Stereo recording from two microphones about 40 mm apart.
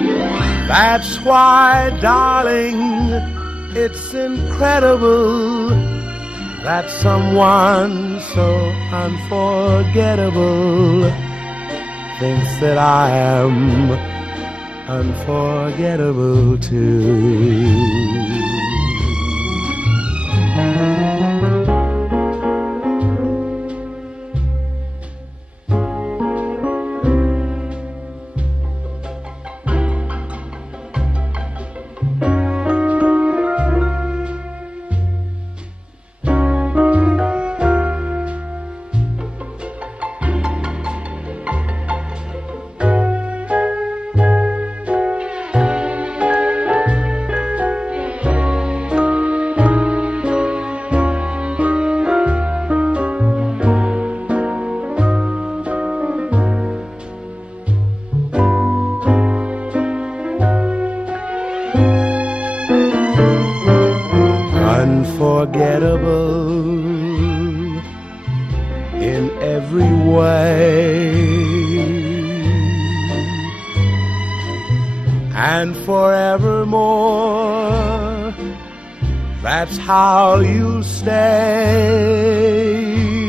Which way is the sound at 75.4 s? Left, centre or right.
Right.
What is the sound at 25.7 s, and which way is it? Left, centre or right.
Music, right.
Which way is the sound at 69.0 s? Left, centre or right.
Right.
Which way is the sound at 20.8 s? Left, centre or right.
Right.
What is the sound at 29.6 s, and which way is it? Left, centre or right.
Music, right.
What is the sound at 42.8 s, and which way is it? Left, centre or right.
Music, right.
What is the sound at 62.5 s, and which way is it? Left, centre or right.
Music, right.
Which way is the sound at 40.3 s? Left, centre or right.
Right.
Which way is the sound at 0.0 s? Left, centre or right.
Right.